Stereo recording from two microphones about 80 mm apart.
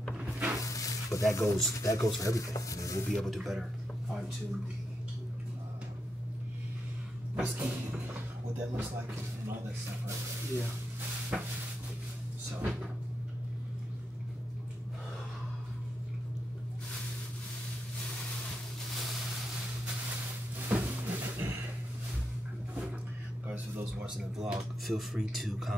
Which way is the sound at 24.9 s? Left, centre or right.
Centre.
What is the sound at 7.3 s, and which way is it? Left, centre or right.
Speech, centre.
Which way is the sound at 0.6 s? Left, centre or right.
Left.